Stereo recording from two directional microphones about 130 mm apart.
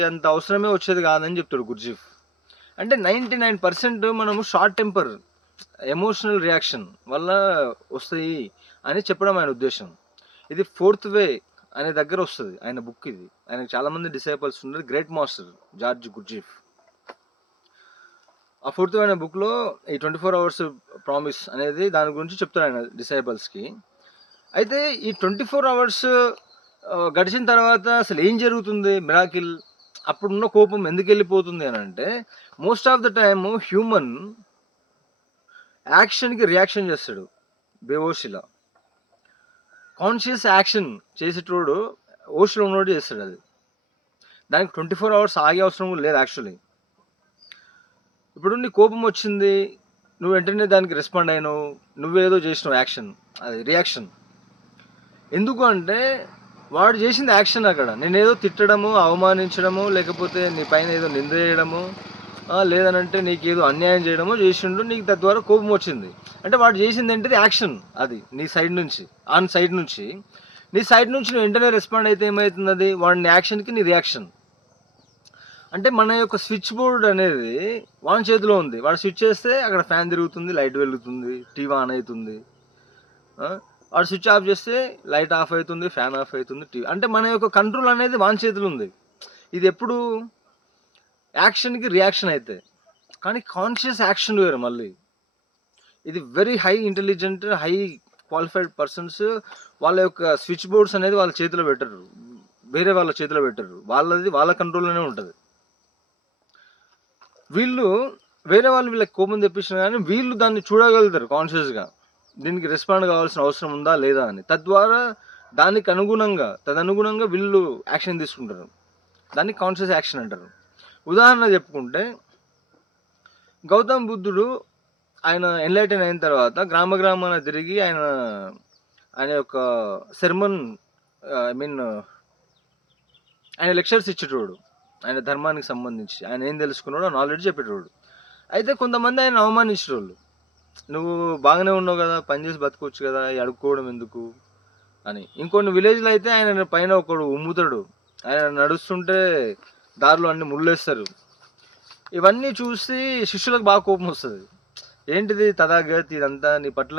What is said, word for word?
అంత అవసరమే వచ్చేది కాదని చెప్తాడు గుర్జీఫ్. అంటే నైంటీ నైన్ పర్సెంట్ మనము షార్ట్ టెంపర్ ఎమోషనల్ రియాక్షన్ వల్ల వస్తాయి అని చెప్పడం ఆయన ఉద్దేశం. ఇది ఫోర్త్ వే అనే దగ్గర వస్తుంది ఆయన బుక్. ఇది ఆయనకు చాలామంది డిసైపుల్స్ ఉన్నారు, గ్రేట్ మాస్టర్ జార్జ్ గుర్జీఫ్. ఆ ఫోర్త్ వే అనే బుక్లో ఈ ట్వంటీ ఫోర్ అవర్స్ ప్రామిస్ అనేది దాని గురించి చెప్తాడు ఆయన డిసైపుల్స్కి. అయితే ఈ ట్వంటీ ఫోర్ అవర్స్ గడిచిన తర్వాత అసలు ఏం జరుగుతుంది మిరాకిల్, అప్పుడున్న కోపం ఎందుకు వెళ్ళిపోతుంది అని అంటే, most of the time human యాక్షన్కి reaction చేస్తాడు బేవోషిలా. కాన్షియస్ యాక్షన్ చేసేటోడు ఓషిలో ఉన్నోడు చేస్తాడు. అది దానికి ట్వంటీ ఫోర్ అవర్స్ ఆగే అవసరం కూడా లేదు యాక్చువల్లీ. ఇప్పుడు నీ కోపం వచ్చింది, నువ్వు వెంటనే దానికి రెస్పాండ్ అయినావు, నువ్వేదో చేసినావు యాక్షన్, అది రియాక్షన్. ఎందుకు అంటే వాడు చేసింది యాక్షన్. అక్కడ నేనేదో తిట్టడము, అవమానించడము, లేకపోతే నీ పైన ఏదో నింద చేయడము, లేదనంటే నీకేదో అన్యాయం చేయడమో చేసిండు, నీకు తద్వారా కోపం వచ్చింది. అంటే వాడు చేసింది ఏంటిది యాక్షన్. అది నీ సైడ్ నుంచి, ఆన్ సైడ్ నుంచి నీ సైడ్ నుంచి నువ్వు వెంటనే రెస్పాండ్ అయితే ఏమవుతుంది, అది వాడిని యాక్షన్కి నీ రియాక్షన్. అంటే మన యొక్క స్విచ్ బోర్డ్ అనేది వాడి చేతిలో ఉంది. వాడు స్విచ్ చేస్తే అక్కడ ఫ్యాన్ తిరుగుతుంది, లైట్ వెలుగుతుంది, టీవీ ఆన్ అవుతుంది. వాడు స్విచ్ ఆఫ్ చేస్తే లైట్ ఆఫ్ అవుతుంది, ఫ్యాన్ ఆఫ్ అవుతుంది, టీవీ. అంటే మన యొక్క కంట్రోల్ అనేది వాని చేతిలో ఉంది. ఇది ఎప్పుడు యాక్షన్కి రియాక్షన్ అయితే. కానీ కాన్షియస్ యాక్షన్ వేరు మళ్ళీ. ఇది very high intelligent, high qualified persons వాళ్ళ యొక్క స్విచ్ బోర్డ్స్ అనేది వాళ్ళ చేతిలో పెట్టరు, వేరే వాళ్ళ చేతిలో పెట్టరు. వాళ్ళది వాళ్ళ కంట్రోల్లోనే ఉంటుంది. వీళ్ళు వేరే వాళ్ళు వీళ్ళకి కోపం తెప్పించిన కానీ వీళ్ళు దాన్ని చూడగలుగుతారు కాన్షియస్గా, దీనికి రెస్పాండ్ కావాల్సిన అవసరం ఉందా లేదా అని. తద్వారా దానికి అనుగుణంగా తదనుగుణంగా వీళ్ళు యాక్షన్ తీసుకుంటారు. దాన్ని కాన్షియస్ యాక్షన్ అంటారు. ఉదాహరణ చెప్పుకుంటే, గౌతమ్ బుద్ధుడు ఆయన ఎన్లైటన్ అయిన తర్వాత గ్రామ గ్రామాన తిరిగి ఆయన ఆయన యొక్క సెర్మన్ ఐ మీన్ ఆయన లెక్చర్స్ ఇచ్చేటోడు, ఆయన ధర్మానికి సంబంధించి ఆయన ఏం తెలుసుకున్నాడో నాలెడ్జ్ చెప్పేటోడు. అయితే కొంతమంది ఆయన అవమానించేటోళ్ళు, నువ్వు బాగానే ఉన్నావు కదా, పని చేసి బతకొచ్చు కదా, అడుక్కోవడం ఎందుకు అని. ఇంకొన్ని విలేజ్లో అయితే ఆయన పైన ఒకడు ఉమ్ముతాడు, ఆయన నడుస్తుంటే దారిలో అన్ని ముళ్ళేస్తారు. ఇవన్నీ చూసి శిష్యులకు బాగా కోపం వస్తుంది. ఏంటిది తథాగతి, ఇదంతా నీ పట్ల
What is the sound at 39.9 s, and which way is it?
Speech, 50° left (ahead or behind).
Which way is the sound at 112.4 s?
50° left (ahead or behind).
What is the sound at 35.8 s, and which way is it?
Speech, 45° left (ahead or behind).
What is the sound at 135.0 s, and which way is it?
A man's voice, 50° left (ahead or behind).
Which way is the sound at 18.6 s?
50° left (ahead or behind).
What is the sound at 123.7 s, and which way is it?
Speech, 50° left (ahead or behind).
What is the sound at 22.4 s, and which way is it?
Speech, 50° left (ahead or behind).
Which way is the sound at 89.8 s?
50° left (ahead or behind).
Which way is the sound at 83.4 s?
50° left (ahead or behind).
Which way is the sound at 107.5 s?
55° left (ahead or behind).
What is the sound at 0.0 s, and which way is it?
Speech, 55° left (ahead or behind).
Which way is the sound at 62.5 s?
55° left (ahead or behind).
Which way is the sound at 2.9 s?
50° left (ahead or behind).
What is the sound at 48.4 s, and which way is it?
A man's voice, 50° left (ahead or behind).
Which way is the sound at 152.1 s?
50° left (ahead or behind).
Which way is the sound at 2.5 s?
55° left (ahead or behind).